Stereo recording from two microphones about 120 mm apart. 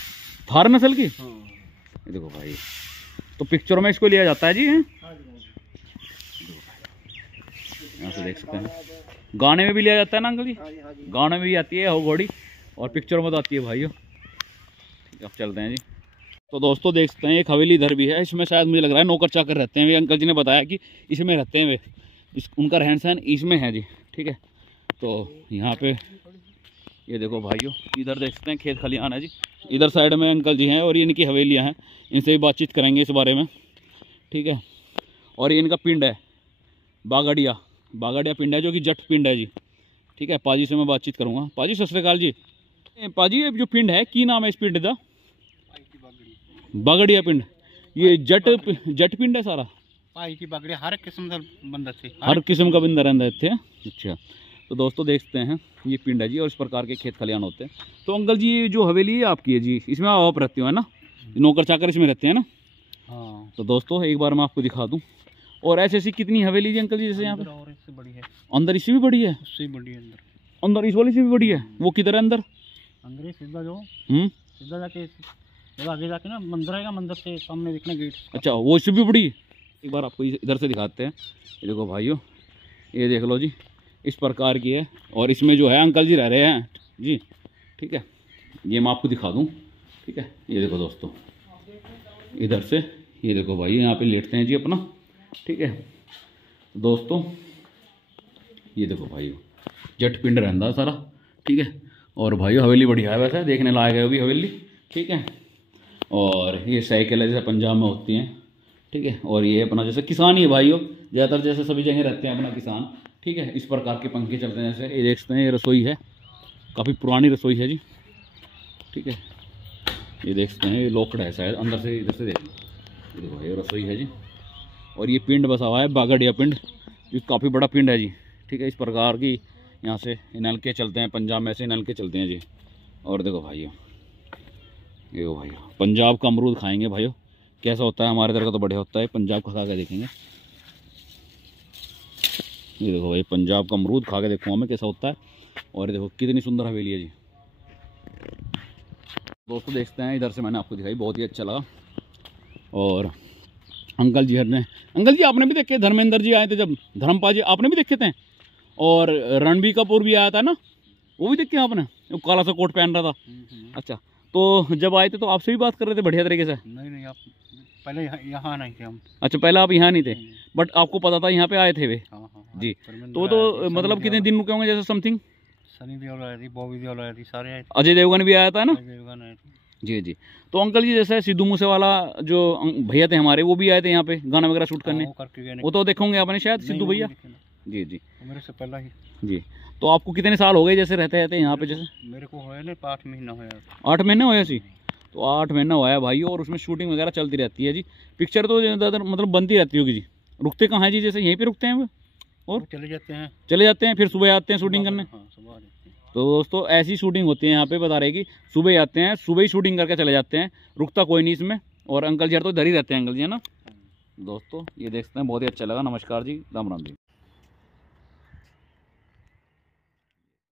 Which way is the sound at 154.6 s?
50° right (ahead or behind).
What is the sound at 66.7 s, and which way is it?
Speech, 40° right (ahead or behind).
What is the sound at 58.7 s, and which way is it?
Speech, 25° right (ahead or behind).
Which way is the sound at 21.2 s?
75° right (ahead or behind).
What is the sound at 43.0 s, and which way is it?
Speech, 45° right (ahead or behind).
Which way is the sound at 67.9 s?
5° right (ahead or behind).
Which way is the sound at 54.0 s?
45° right (ahead or behind).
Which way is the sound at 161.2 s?
40° right (ahead or behind).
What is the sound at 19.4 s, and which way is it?
Speech, 90° right.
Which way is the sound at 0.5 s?
40° right (ahead or behind).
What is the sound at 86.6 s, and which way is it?
Speech, 50° right (ahead or behind).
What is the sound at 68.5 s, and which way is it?
Speech, 45° right (ahead or behind).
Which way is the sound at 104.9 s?
45° right (ahead or behind).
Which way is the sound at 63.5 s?
55° right (ahead or behind).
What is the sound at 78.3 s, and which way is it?
Speech, 45° right (ahead or behind).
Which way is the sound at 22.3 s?
90° right.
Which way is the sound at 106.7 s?
30° right (ahead or behind).